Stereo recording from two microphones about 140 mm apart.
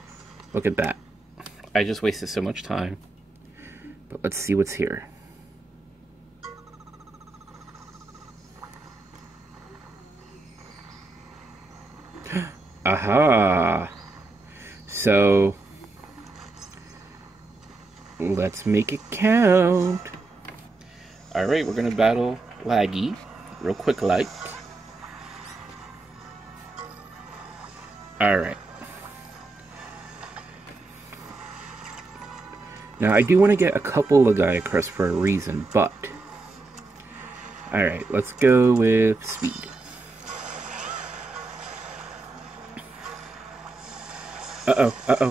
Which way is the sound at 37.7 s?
15° right (ahead or behind).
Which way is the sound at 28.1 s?
10° right (ahead or behind).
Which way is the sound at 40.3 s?
60° right (ahead or behind).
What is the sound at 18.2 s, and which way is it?
Speech, 20° right (ahead or behind).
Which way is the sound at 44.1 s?
5° right (ahead or behind).